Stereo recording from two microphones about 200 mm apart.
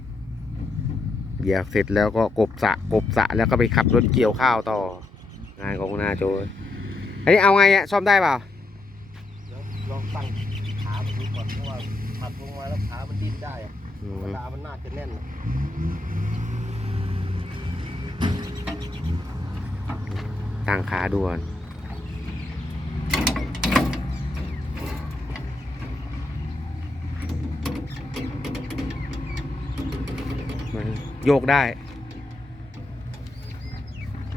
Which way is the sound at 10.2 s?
45° right (ahead or behind).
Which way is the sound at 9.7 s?
45° right (ahead or behind).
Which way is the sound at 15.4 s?
45° right (ahead or behind).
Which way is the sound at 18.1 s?
20° right (ahead or behind).